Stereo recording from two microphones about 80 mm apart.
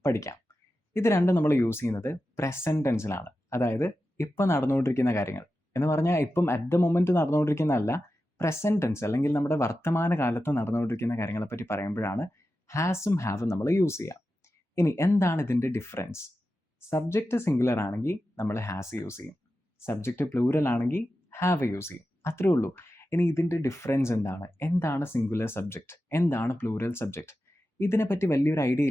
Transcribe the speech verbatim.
പഠിക്കാം. ഇത് രണ്ടും നമ്മൾ യൂസ് ചെയ്യുന്നത് പ്രസൻറ്റ് ടെൻസിലാണ്. അതായത് ഇപ്പം നടന്നുകൊണ്ടിരിക്കുന്ന കാര്യങ്ങൾ എന്ന് പറഞ്ഞാൽ ഇപ്പം at the moment നടന്നുകൊണ്ടിരിക്കുന്നതല്ല, present tense അല്ലെങ്കിൽ നമ്മുടെ വർത്തമാന കാലത്ത് നടന്നുകൊണ്ടിരിക്കുന്ന കാര്യങ്ങളെ പറ്റി പറയുമ്പോഴാണ് ഹാസും ഹാവും നമ്മൾ യൂസ് ചെയ്യുക. ഇനി എന്താണ് ഇതിൻ്റെ ഡിഫറൻസ്? സബ്ജക്റ്റ് സിംഗുലർ ആണെങ്കിൽ നമ്മൾ ഹാസ് യൂസ് ചെയ്യും, സബ്ജക്റ്റ് പ്ലൂറൽ ആണെങ്കിൽ ഹാവ് യൂസ് ചെയ്യും. അത്രേ ഉള്ളൂ. ഇനി ഇതിൻ്റെ ഡിഫറൻസ് എന്താണ്? എന്താണ് സിംഗുലർ സബ്ജക്റ്റ്, എന്താണ് പ്ലൂറൽ സബ്ജക്റ്റ്? ഇതിനെപ്പറ്റി വലിയൊരു ഐഡിയ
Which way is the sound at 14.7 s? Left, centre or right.
Left.